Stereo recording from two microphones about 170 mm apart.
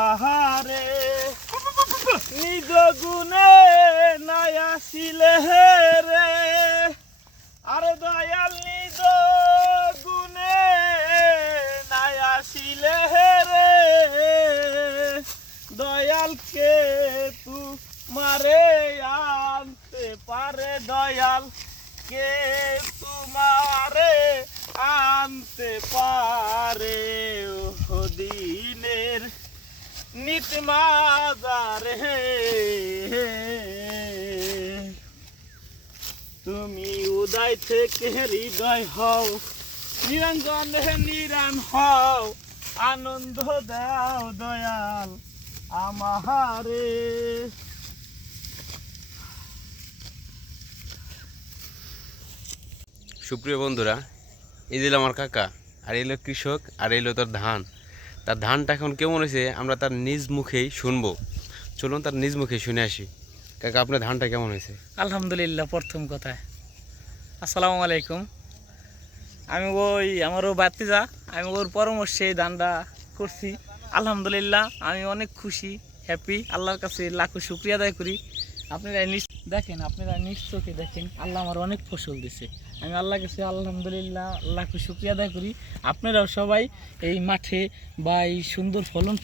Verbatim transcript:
আহারে নিজ গুণে নাই আসিলে রে আরে দয়াল নিজ গুণে নাই আসিলে রে দয়ালকে তু মারে আনতে পারে দয়াল কে তুমারে আনতে পারে ও দিনের নিত মাজারে তুমি উদয় থেকে হৃদয় হও নিরঞ্জনে নিরান হও আনন্দ দাও দয়াল আমারে সুপ্রিয় বন্ধুরা এই দিল আমার কাকা আর এলো কৃষক আর এলো তার ধান তার ধানটা এখন কেমন হয়েছে আমরা তার নিজ মুখেই শুনবো চলুন তার নিজ মুখে শুনে আসি কাকা আপনার ধানটা কেমন হয়েছে আলহামদুলিল্লাহ প্রথম কথায় আসসালামু আলাইকুম আমি ওই আমারও বাতিজা আমি ওর পরামর্শে ধানটা করছি আলহামদুলিল্লাহ আমি অনেক খুশি হ্যাপি আল্লাহর কাছে লাখো শুকরিয়া আদায় করি আপনারা দেখেন আপনারা নিশ্চয়ই দেখেন আল্লাহ আমার অনেক ফসল দিছে আমি আল্লাহর কাছে আলহামদুলিল্লাহ লাখো শুকরিয়া আদায় করি আপনারাও সবাই এই মাঠে বা এই সুন্দর ফলন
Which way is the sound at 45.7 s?
5° left (ahead or behind).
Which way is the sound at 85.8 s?
40° right (ahead or behind).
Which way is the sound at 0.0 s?
55° left (ahead or behind).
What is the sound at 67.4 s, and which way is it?
Speech, 10° right (ahead or behind).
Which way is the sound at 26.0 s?
20° left (ahead or behind).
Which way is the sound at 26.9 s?
15° left (ahead or behind).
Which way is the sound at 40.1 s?
50° left (ahead or behind).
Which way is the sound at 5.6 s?
15° left (ahead or behind).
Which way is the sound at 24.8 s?
20° left (ahead or behind).